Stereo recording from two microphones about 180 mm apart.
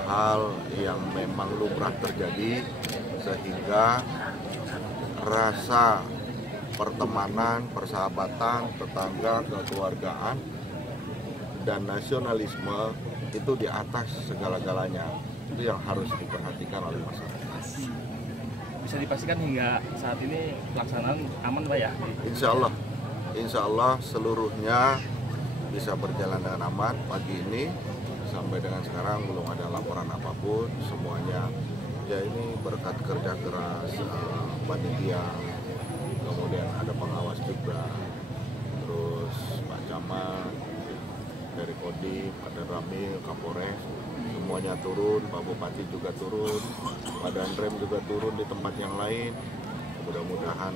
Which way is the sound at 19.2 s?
55° right (ahead or behind).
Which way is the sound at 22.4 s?
Centre (ahead or behind).